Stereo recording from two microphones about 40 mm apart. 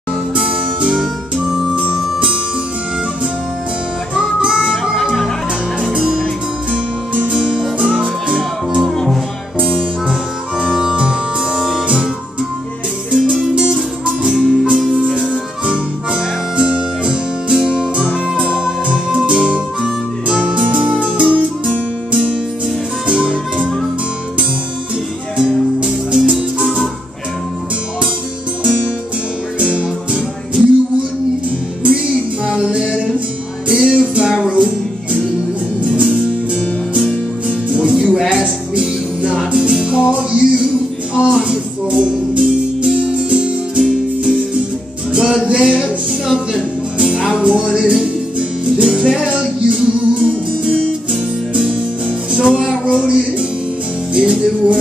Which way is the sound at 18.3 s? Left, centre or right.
Centre.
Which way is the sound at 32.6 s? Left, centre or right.
Centre.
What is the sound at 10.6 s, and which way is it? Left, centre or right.
Music, right.